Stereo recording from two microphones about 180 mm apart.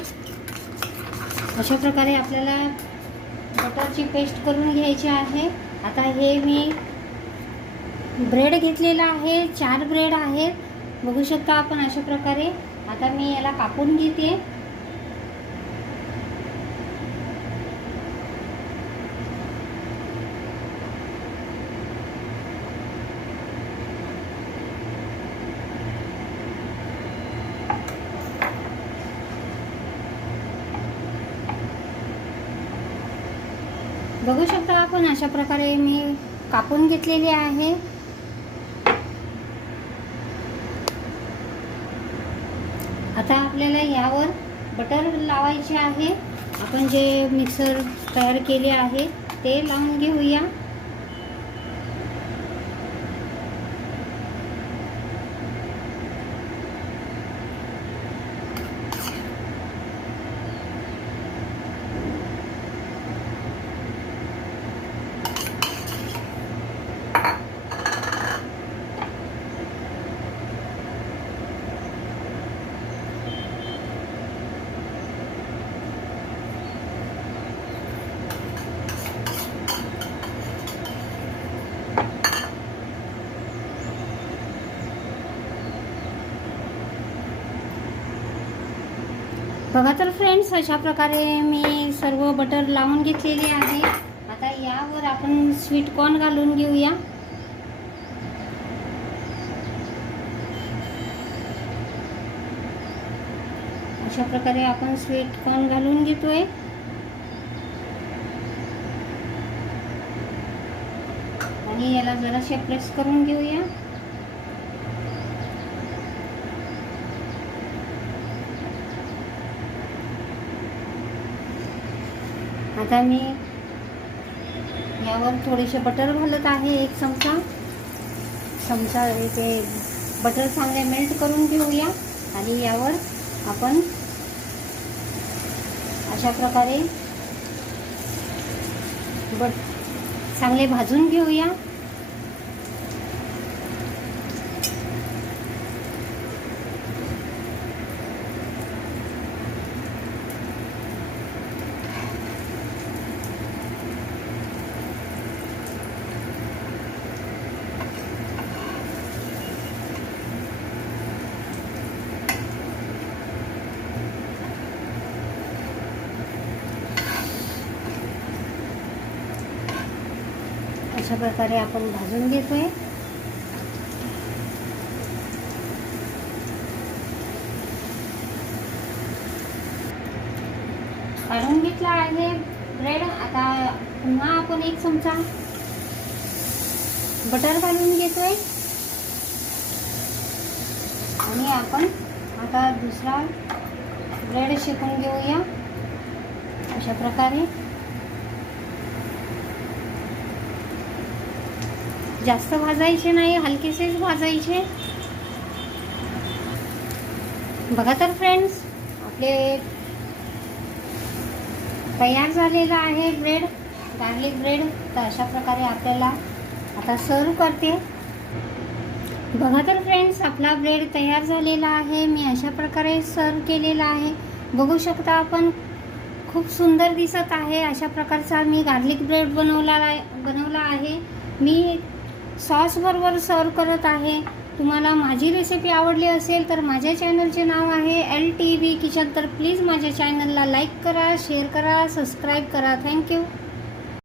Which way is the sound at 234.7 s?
30° left (ahead or behind).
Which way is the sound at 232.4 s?
15° left (ahead or behind).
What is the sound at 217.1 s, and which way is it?
A child's voice, 15° left (ahead or behind).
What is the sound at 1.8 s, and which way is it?
A woman's voice, 40° left (ahead or behind).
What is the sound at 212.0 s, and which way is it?
A child's voice, 15° left (ahead or behind).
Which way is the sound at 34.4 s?
35° left (ahead or behind).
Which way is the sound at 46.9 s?
30° left (ahead or behind).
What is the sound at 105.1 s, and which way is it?
A woman's voice, 40° left (ahead or behind).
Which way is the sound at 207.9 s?
5° left (ahead or behind).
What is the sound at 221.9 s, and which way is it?
A child's voice, 20° left (ahead or behind).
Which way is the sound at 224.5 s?
20° left (ahead or behind).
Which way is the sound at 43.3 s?
40° left (ahead or behind).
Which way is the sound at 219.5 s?
30° left (ahead or behind).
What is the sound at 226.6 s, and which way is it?
A woman's voice, 15° left (ahead or behind).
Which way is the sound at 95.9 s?
30° left (ahead or behind).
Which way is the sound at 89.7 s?
20° left (ahead or behind).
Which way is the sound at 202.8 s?
10° left (ahead or behind).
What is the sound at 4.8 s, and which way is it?
A woman's voice, 35° left (ahead or behind).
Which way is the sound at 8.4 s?
20° left (ahead or behind).